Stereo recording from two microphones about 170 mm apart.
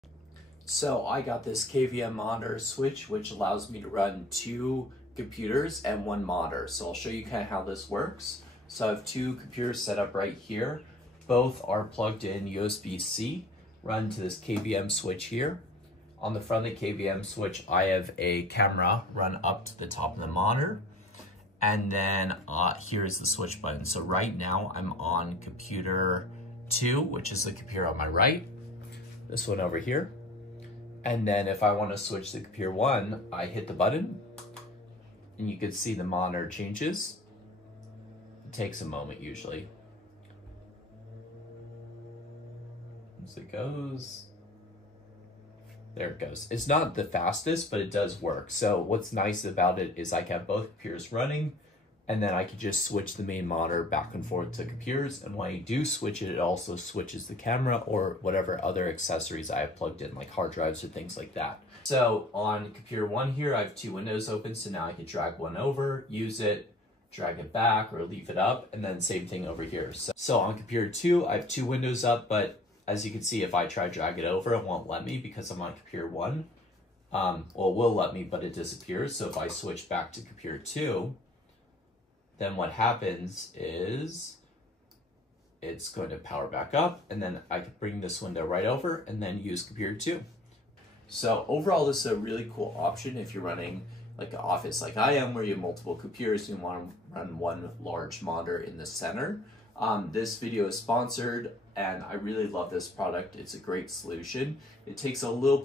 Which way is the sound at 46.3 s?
45° left (ahead or behind).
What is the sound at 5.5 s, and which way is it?
Speech, centre (ahead or behind).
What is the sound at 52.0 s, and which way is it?
Speech, 50° left (ahead or behind).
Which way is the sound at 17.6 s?
50° left (ahead or behind).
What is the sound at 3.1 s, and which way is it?
Speech, 5° left (ahead or behind).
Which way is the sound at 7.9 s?
15° left (ahead or behind).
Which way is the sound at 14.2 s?
40° left (ahead or behind).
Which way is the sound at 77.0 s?
40° left (ahead or behind).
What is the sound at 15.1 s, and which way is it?
Speech, 50° left (ahead or behind).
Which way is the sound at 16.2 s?
5° left (ahead or behind).